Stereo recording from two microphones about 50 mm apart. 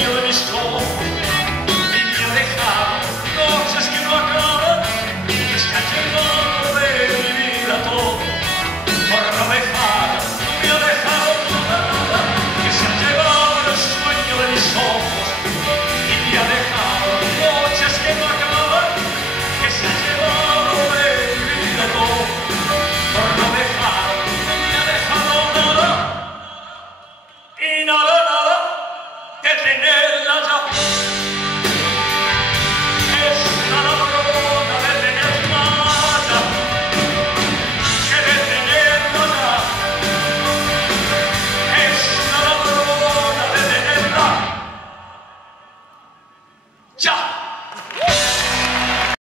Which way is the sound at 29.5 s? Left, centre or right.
Centre.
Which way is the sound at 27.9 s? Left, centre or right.
Centre.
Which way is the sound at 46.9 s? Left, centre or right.
Centre.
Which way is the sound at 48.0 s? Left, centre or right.
Centre.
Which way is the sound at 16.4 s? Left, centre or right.
Centre.